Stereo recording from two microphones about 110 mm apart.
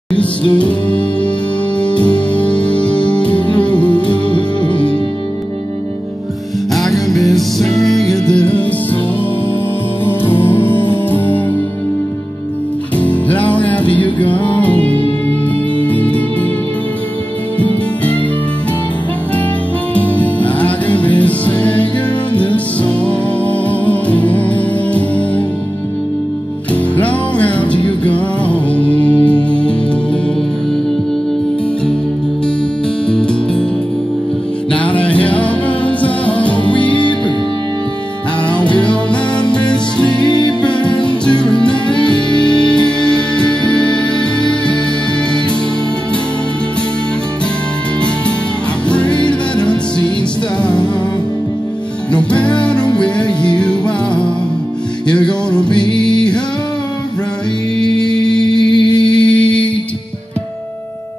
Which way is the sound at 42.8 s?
10° left (ahead or behind).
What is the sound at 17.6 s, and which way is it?
Music, 15° left (ahead or behind).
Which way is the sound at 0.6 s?
10° left (ahead or behind).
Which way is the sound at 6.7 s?
Centre (ahead or behind).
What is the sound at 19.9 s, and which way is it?
Music, 15° left (ahead or behind).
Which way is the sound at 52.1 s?
10° left (ahead or behind).